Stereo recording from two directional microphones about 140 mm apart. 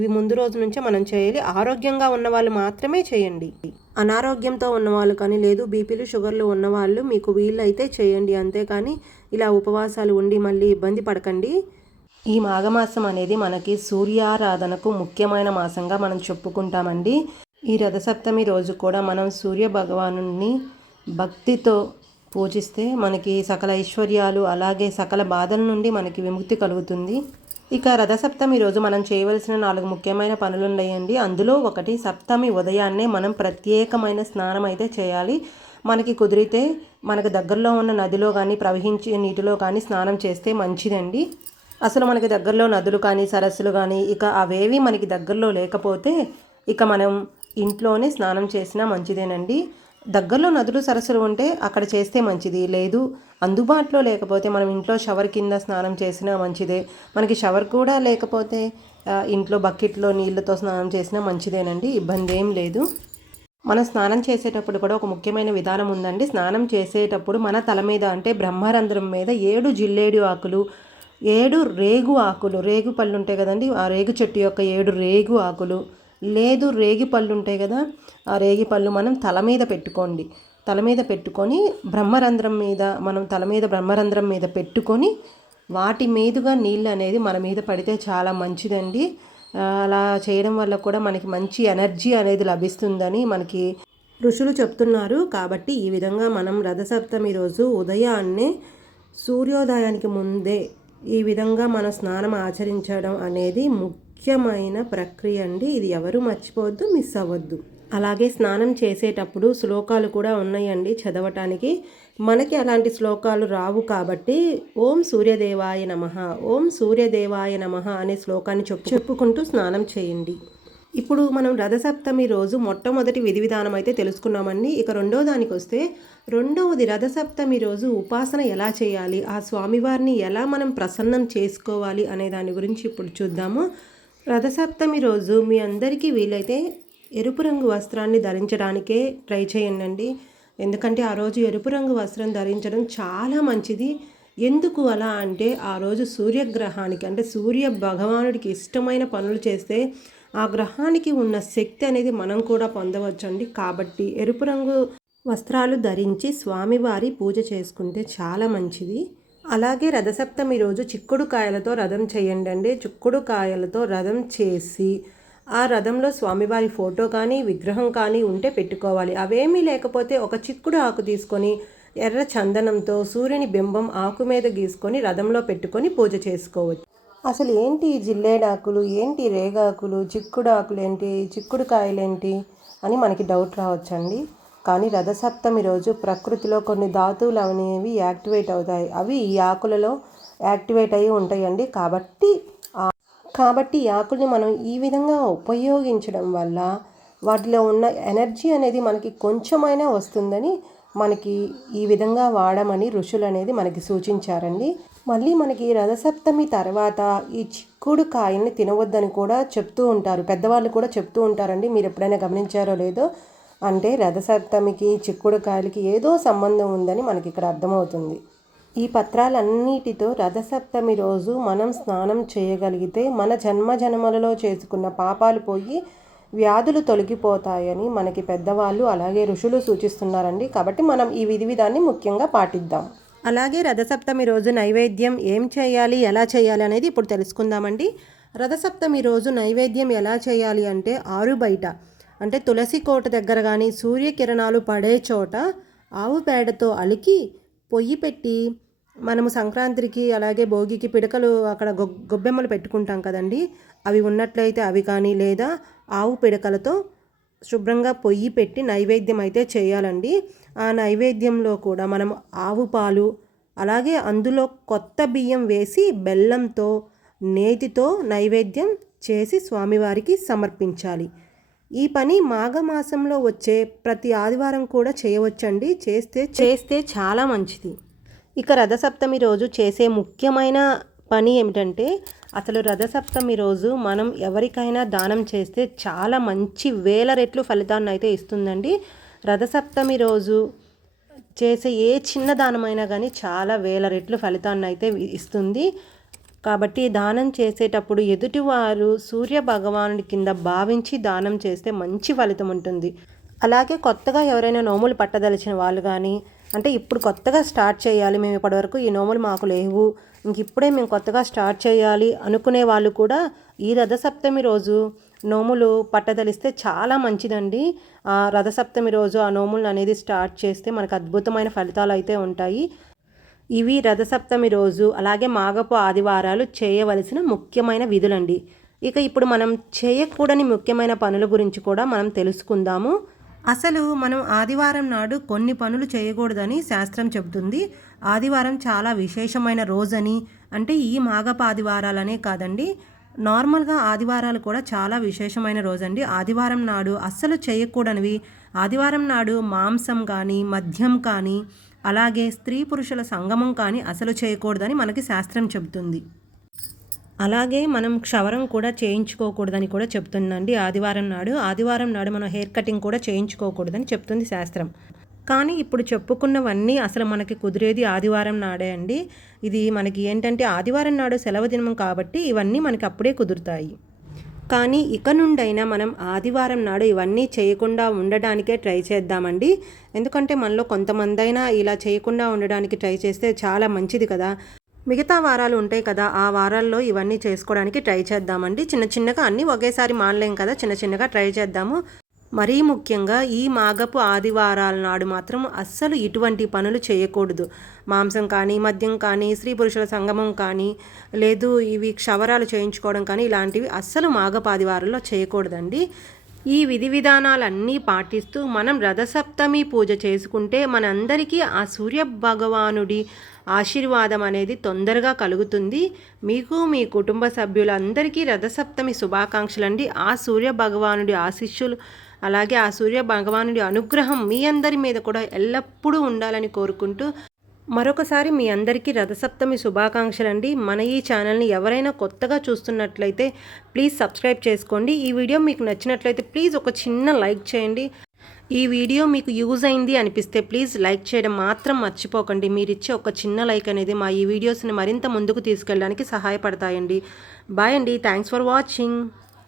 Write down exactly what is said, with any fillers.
ఇవి ముందు రోజు నుంచే మనం చేయాలి. ఆరోగ్యంగా ఉన్న వాళ్ళు మాత్రమే చేయండి. అనారోగ్యంతో ఉన్నవాళ్ళు కానీ లేదు బీపీలు షుగర్లు ఉన్నవాళ్ళు మీకు వీళ్ళైతే చేయండి. అంతేకాని ఇలా ఉపవాసాలు ఉండి మళ్ళీ ఇబ్బంది పడకండి. ఈ మాఘమాసం అనేది మనకి సూర్యారాధనకు ముఖ్యమైన మాసంగా మనం చెప్పుకుంటామండి. ఈ రథసప్తమి రోజు కూడా మనం సూర్య భగవానుని భక్తితో పూజిస్తే మనకి సకల ఐశ్వర్యాలు అలాగే సకల బాధల నుండి మనకి విముక్తి కలుగుతుంది. ఇక రథసప్తమి రోజు మనం చేయవలసిన నాలుగు ముఖ్యమైన పనులు ఉన్నాయండి. అందులో ఒకటి సప్తమి ఉదయాన్నే మనం ప్రత్యేకమైన స్నానం అయితే చేయాలి. మనకి కుదిరితే మనకు దగ్గరలో ఉన్న నదిలో కానీ ప్రవహించే నీటిలో కానీ స్నానం చేస్తే మంచిదండి. అసలు మనకి దగ్గరలో నదులు కానీ సరస్సులు కానీ ఇక అవేవి మనకి దగ్గరలో లేకపోతే ఇక మనం ఇంట్లోనే స్నానం చేసినా మంచిదేనండి. దగ్గరలో నదులు సరస్సులు ఉంటే అక్కడ చేస్తే మంచిది. లేదు అందుబాటులో లేకపోతే మనం ఇంట్లో షవర్ కింద స్నానం చేసినా మంచిదే. మనకి షవర్ కూడా లేకపోతే ఇంట్లో బకెట్లో నీళ్ళతో స్నానం చేసినా మంచిదేనండి. ఇబ్బంది ఏం లేదు. మనం స్నానం చేసేటప్పుడు కూడా ఒక ముఖ్యమైన విధానం ఉందండి. స్నానం చేసేటప్పుడు మన తల మీద అంటే బ్రహ్మరంధ్రం మీద ఏడు జిల్లేడు ఆకులు ఏడు రేగు ఆకులు రేగు పళ్ళు ఉంటాయి కదండి, ఆ రేగు చెట్టు యొక్క ఏడు రేగు ఆకులు లేదు రేగి పళ్ళు ఉంటాయి కదా, ఆ రేగి పళ్ళు మనం తల మీద పెట్టుకోండి. తల మీద పెట్టుకొని బ్రహ్మరంధ్రం మీద మనం తల మీద బ్రహ్మరంధ్రం మీద పెట్టుకొని వాటి మీదుగా నీళ్ళు అనేది మన మీద పడితే చాలా మంచిదండి. అలా చేయడం వల్ల కూడా మనకి మంచి ఎనర్జీ అనేది లభిస్తుందని మనకి ఋషులు చెప్తున్నారు. కాబట్టి ఈ విధంగా మనం రథసప్తమి రోజు ఉదయాన్నే సూర్యోదయానికి ముందే ఈ విధంగా మన స్నానం ఆచరించడం అనేది ముఖ్యమైన ప్రక్రియ అండి. ఇది ఎవరు మర్చిపోవద్దు, మిస్ అవ్వద్దు. అలాగే స్నానం చేసేటప్పుడు శ్లోకాలు కూడా ఉన్నాయండి చదవటానికి. మనకి అలాంటి శ్లోకాలు రావు కాబట్టి ఓం సూర్యదేవాయ నమః ఓం సూర్యదేవాయ నమః అనే శ్లోకాన్ని చెప్పు చెప్పుకుంటూ స్నానం చేయండి. ఇప్పుడు మనం రథసప్తమి రోజు మొట్టమొదటి విధి విధానం అయితే తెలుసుకున్నామండి. ఇక రెండో దానికి వస్తే రెండవది రథసప్తమి రోజు ఉపాసన ఎలా చేయాలి, ఆ స్వామివారిని ఎలా మనం ప్రసన్నం చేసుకోవాలి అనే దాని గురించి ఇప్పుడు చూద్దాము. రథసప్తమి రోజు మీ అందరికీ వీలైతే ఎరుపు రంగు వస్త్రాన్ని ధరించడానికే ట్రై చేయండి. ఎందుకంటే ఆ రోజు ఎరుపు రంగు వస్త్రం ధరించడం చాలా మంచిది. ఎందుకు అలా అంటే ఆ రోజు సూర్యగ్రహానికి అంటే సూర్య భగవానుడికి ఇష్టమైన పనులు చేస్తే ఆ గ్రహానికి ఉన్న శక్తి అనేది మనం కూడా పొందవచ్చండి. కాబట్టి ఎరుపు రంగు వస్త్రాలు ధరించి స్వామివారి పూజ చేసుకుంటే చాలా మంచిది. అలాగే రథసప్తమి రోజు చిక్కుడు కాయలతో రథం చేయండి అండి. చిక్కుడు కాయలతో రథం చేసి ఆ రథంలో స్వామివారి ఫోటో కానీ విగ్రహం కానీ ఉంటే పెట్టుకోవాలి. అవేమీ లేకపోతే ఒక చిక్కుడు ఆకు తీసుకొని ఎర్ర చందనంతో సూర్యుని బింబం ఆకు మీద గీసుకొని రథంలో పెట్టుకొని పూజ చేసుకోవచ్చు. అసలు ఏంటి జిల్లేడాకులు, ఏంటి రేగాకులు, చిక్కుడు ఆకులు ఏంటి, చిక్కుడు కాయలేంటి అని మనకి డౌట్ రావచ్చండి. కానీ రథసప్తమి రోజు ప్రకృతిలో కొన్ని ధాతువులు అనేవి యాక్టివేట్ అవుతాయి. అవి ఈ ఆకులలో యాక్టివేట్ అయ్యి ఉంటాయండి. కాబట్టి కాబట్టి ఈ ఆకుల్ని మనం ఈ విధంగా ఉపయోగించడం వల్ల వాటిలో ఉన్న ఎనర్జీ అనేది మనకి కొంచెమైనా వస్తుందని మనకి ఈ విధంగా వాడమని ఋషులు అనేది మనకి సూచించారండి. మళ్ళీ మనకి రథసప్తమి తర్వాత ఈ చిక్కుడు కాయల్ని తినవద్దని కూడా చెప్తూ ఉంటారు, పెద్దవాళ్ళు కూడా చెప్తూ ఉంటారండి. మీరు ఎప్పుడైనా గమనించారో లేదో, అంటే రథసప్తమికి చిక్కుడు కాయలకి ఏదో సంబంధం ఉందని మనకి ఇక్కడ అర్థమవుతుంది. ఈ పత్రాలన్నిటితో రథసప్తమి రోజు మనం స్నానం చేయగలిగితే మన జన్మ జన్మలలో చేసుకున్న పాపాలు పోయి వ్యాధులు తొలగిపోతాయని మనకి పెద్దవాళ్ళు అలాగే ఋషులు సూచిస్తున్నారండి. కాబట్టి మనం ఈ విధి విధాన్ని ముఖ్యంగా పాటిద్దాం. అలాగే రథసప్తమి రోజు నైవేద్యం ఏం చేయాలి, ఎలా చేయాలి అనేది ఇప్పుడు తెలుసుకుందామండి. రథసప్తమి రోజు నైవేద్యం ఎలా చేయాలి అంటే ఆరు బయట అంటే తులసి కోట దగ్గర కానీ సూర్యకిరణాలు పడే చోట ఆవు పేడతో అలికి పొయ్యి పెట్టి మనము సంక్రాంతికి అలాగే భోగికి పిడకలు అక్కడ గొ గొబ్బెమ్మలు పెట్టుకుంటాం కదండి, అవి ఉన్నట్లయితే అవి కానీ లేదా ఆవు పిడకలతో శుభ్రంగా పొయ్యి పెట్టి నైవేద్యం అయితే చేయాలండి. ఆ నైవేద్యంలో కూడా మనం ఆవు పాలు అలాగే అందులో కొత్త బియ్యం వేసి బెల్లంతో నేతితో నైవేద్యం చేసి స్వామివారికి సమర్పించాలి. ఈ పని మాఘమాసంలో వచ్చే ప్రతి ఆదివారం కూడా చేయవచ్చండి. చేస్తే చేస్తే చాలా మంచిది. ఇక రథసప్తమి రోజు చేసే ముఖ్యమైన పని ఏమిటంటే, అసలు రథసప్తమి రోజు మనం ఎవరికైనా దానం చేస్తే చాలా మంచి వేల రెట్లు ఫలితాన్ని అయితే ఇస్తుందండి. రథసప్తమి రోజు చేసే ఏ చిన్న దానమైనా కానీ చాలా వేల రెట్లు ఫలితాన్ని అయితే ఇస్తుంది. కాబట్టి దానం చేసేటప్పుడు ఎదుటివారు సూర్య భగవానుడి కింద భావించి దానం చేస్తే మంచి ఫలితం ఉంటుంది. అలాగే కొత్తగా ఎవరైనా నోములు పట్టదలిచిన వాళ్ళు కానీ, అంటే ఇప్పుడు కొత్తగా స్టార్ట్ చేయాలి, మేము ఇప్పటివరకు ఈ నోములు మాకు లేవు, ఇంక ఇప్పుడే మేము కొత్తగా స్టార్ట్ చేయాలి అనుకునే వాళ్ళు కూడా ఈ రథసప్తమి రోజు నోములు పట్టదలిస్తే చాలా మంచిదండి. ఆ రథసప్తమి రోజు ఆ నోములు అనేది స్టార్ట్ చేస్తే మనకు అద్భుతమైన ఫలితాలు అయితే ఉంటాయి. ఇవి రథసప్తమి రోజు అలాగే మాఘపు ఆదివారాలు చేయవలసిన ముఖ్యమైన విధులండి. ఇక ఇప్పుడు మనం చేయకూడని ముఖ్యమైన పనుల గురించి కూడా మనం తెలుసుకుందాము. అసలు మనం ఆదివారం నాడు కొన్ని పనులు చేయకూడదని శాస్త్రం చెబుతుంది. ఆదివారం చాలా విశేషమైన రోజని, అంటే ఈ మాఘపు ఆదివారాలనే కాదండి, నార్మల్గా ఆదివారాలు కూడా చాలా విశేషమైన రోజండి. ఆదివారం నాడు అస్సలు చేయకూడనివి, ఆదివారం నాడు మాంసం కానీ మద్యం కానీ అలాగే స్త్రీ పురుషుల సంగమం కానీ అసలు చేయకూడదని మనకి శాస్త్రం చెబుతుంది. అలాగే మనం క్షవరం కూడా చేయించుకోకూడదని కూడా చెప్తుందండి. ఆదివారం నాడు ఆదివారం నాడు మనం హెయిర్ కటింగ్ కూడా చేయించుకోకూడదని చెప్తుంది శాస్త్రం. కానీ ఇప్పుడు చెప్పుకున్నవన్నీ అసలు మనకి కుదిరేది ఆదివారం నాడే అండి. ఇది మనకి ఏంటంటే ఆదివారం నాడు సెలవు దినం కాబట్టి ఇవన్నీ మనకి అప్పుడే కుదురుతాయి. కానీ ఇక నుండైనా మనం ఆదివారం నాడు ఇవన్నీ చేయకుండా ఉండడానికే ట్రై చేద్దామండి. ఎందుకంటే మనలో కొంతమంది అయినా ఇలా చేయకుండా ఉండడానికి ట్రై చేస్తే చాలా మంచిది కదా. మిగతా వారాలు ఉంటాయి కదా, ఆ వారాల్లో ఇవన్నీ చేసుకోవడానికి ట్రై చేద్దామండి. చిన్న చిన్నగా అన్నీ ఒకేసారి మానలేం కదా, చిన్న చిన్నగా ట్రై చేద్దాము. మరీ ముఖ్యంగా ఈ మాఘపు ఆదివారాల నాడు మాత్రం అస్సలు ఇటువంటి పనులు చేయకూడదు. మాంసం కానీ మద్యం కానీ స్త్రీ పురుషుల సంగమం కానీ లేదు ఇవి క్షవరాలు చేయించుకోవడం కానీ ఇలాంటివి అస్సలు మాఘపు ఆదివారాల్లో చేయకూడదండి. ఈ విధి విధానాలన్నీ పాటిస్తూ మనం రథసప్తమి పూజ చేసుకుంటే మనందరికీ ఆ సూర్య భగవానుడి ఆశీర్వాదం అనేది తొందరగా కలుగుతుంది. మీకు మీ కుటుంబ సభ్యులందరికీ రథసప్తమి శుభాకాంక్షలండి. ఆ సూర్య భగవానుడి ఆశీస్సులు అలాగే ఆ సూర్య భగవానుడి అనుగ్రహం మీ అందరి మీద కూడా ఎల్లప్పుడూ ఉండాలని కోరుకుంటూ మరొకసారి మీ అందరికీ రథసప్తమి శుభాకాంక్షలండి. మన ఈ ఛానల్ని ఎవరైనా కొత్తగా చూస్తున్నట్లయితే ప్లీజ్ సబ్స్క్రైబ్ చేసుకోండి. ఈ వీడియో మీకు నచ్చినట్లయితే ప్లీజ్ ఒక చిన్న లైక్ చేయండి. ఈ వీడియో మీకు యూజ్ అయింది అనిపిస్తే ప్లీజ్ లైక్ చేయడం మాత్రం మర్చిపోకండి. మీరు ఇచ్చే ఒక చిన్న లైక్ అనేది మా ఈ వీడియోస్ని మరింత ముందుకు తీసుకెళ్ళడానికి సహాయపడతాయండి. బాయ్ అండి. Thanks for watching.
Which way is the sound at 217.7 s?
5° left (ahead or behind).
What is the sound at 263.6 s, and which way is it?
Speech, 25° right (ahead or behind).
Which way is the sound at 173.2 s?
15° left (ahead or behind).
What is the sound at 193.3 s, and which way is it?
A woman's voice, 10° right (ahead or behind).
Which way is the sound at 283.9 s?
5° right (ahead or behind).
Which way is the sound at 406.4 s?
10° right (ahead or behind).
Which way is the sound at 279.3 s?
5° right (ahead or behind).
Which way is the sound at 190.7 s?
20° left (ahead or behind).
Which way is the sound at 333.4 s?
20° right (ahead or behind).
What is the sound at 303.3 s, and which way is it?
Speech, 15° left (ahead or behind).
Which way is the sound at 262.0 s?
25° right (ahead or behind).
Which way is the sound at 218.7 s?
10° right (ahead or behind).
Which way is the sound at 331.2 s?
10° right (ahead or behind).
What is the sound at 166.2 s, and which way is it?
Speech, 5° right (ahead or behind).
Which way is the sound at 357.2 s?
15° right (ahead or behind).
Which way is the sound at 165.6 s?
10° left (ahead or behind).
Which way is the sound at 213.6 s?
10° right (ahead or behind).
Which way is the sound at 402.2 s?
20° right (ahead or behind).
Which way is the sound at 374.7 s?
Centre (ahead or behind).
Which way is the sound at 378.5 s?
15° right (ahead or behind).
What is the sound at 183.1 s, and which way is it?
Speech, 20° left (ahead or behind).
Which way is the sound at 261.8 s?
5° right (ahead or behind).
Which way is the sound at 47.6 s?
20° right (ahead or behind).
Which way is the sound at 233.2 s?
20° right (ahead or behind).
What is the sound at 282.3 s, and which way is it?
Speech, 10° right (ahead or behind).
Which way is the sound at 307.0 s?
20° right (ahead or behind).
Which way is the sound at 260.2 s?
25° right (ahead or behind).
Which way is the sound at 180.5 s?
10° right (ahead or behind).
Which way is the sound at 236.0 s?
25° right (ahead or behind).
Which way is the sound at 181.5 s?
20° left (ahead or behind).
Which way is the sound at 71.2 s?
20° right (ahead or behind).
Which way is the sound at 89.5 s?
30° right (ahead or behind).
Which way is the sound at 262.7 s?
10° right (ahead or behind).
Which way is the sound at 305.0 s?
15° left (ahead or behind).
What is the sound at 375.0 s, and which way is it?
Speech, 20° right (ahead or behind).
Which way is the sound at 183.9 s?
5° right (ahead or behind).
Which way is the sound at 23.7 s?
25° right (ahead or behind).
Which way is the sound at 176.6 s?
15° right (ahead or behind).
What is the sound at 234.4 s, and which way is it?
Speech, 10° left (ahead or behind).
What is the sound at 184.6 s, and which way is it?
Speech, 25° left (ahead or behind).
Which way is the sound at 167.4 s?
10° left (ahead or behind).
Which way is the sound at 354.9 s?
15° right (ahead or behind).